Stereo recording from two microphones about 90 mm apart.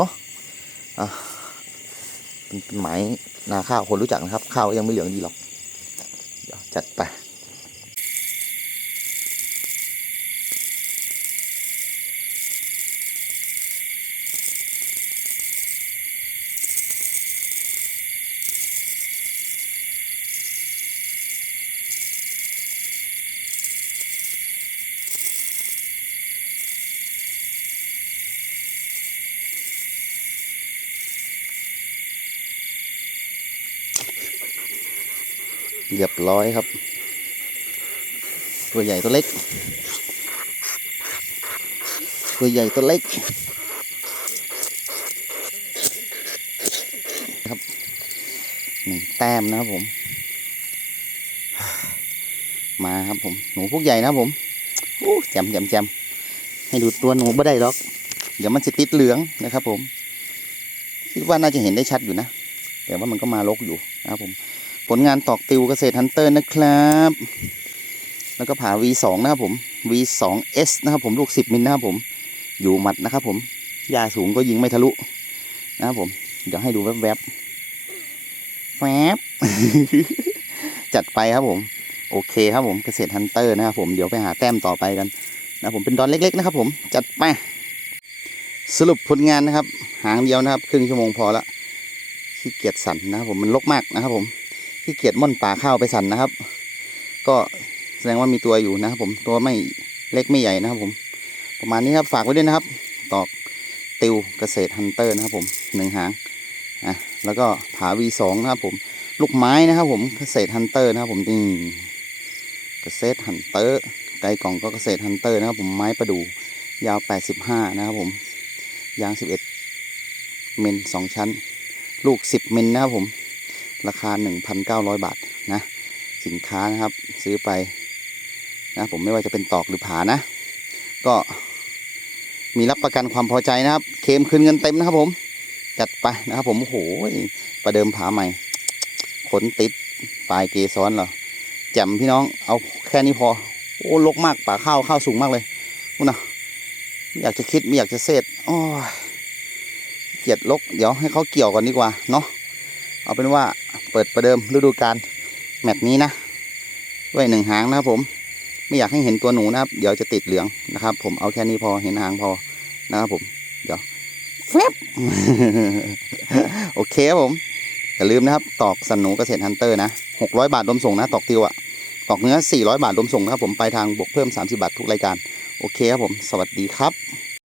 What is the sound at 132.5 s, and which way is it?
Cricket, 5° left (ahead or behind).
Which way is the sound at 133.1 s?
Centre (ahead or behind).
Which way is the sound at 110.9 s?
Centre (ahead or behind).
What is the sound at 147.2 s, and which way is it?
Speech, 5° left (ahead or behind).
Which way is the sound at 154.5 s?
5° right (ahead or behind).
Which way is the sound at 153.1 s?
5° left (ahead or behind).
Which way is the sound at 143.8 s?
20° left (ahead or behind).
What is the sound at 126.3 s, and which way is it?
Cricket, centre (ahead or behind).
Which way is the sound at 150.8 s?
Centre (ahead or behind).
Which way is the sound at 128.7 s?
5° left (ahead or behind).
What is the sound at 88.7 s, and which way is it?
Speech, centre (ahead or behind).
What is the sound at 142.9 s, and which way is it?
Speech, 10° left (ahead or behind).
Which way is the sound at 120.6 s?
Centre (ahead or behind).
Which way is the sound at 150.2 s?
15° right (ahead or behind).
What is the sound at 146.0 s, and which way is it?
Speech, 5° left (ahead or behind).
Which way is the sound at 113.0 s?
Centre (ahead or behind).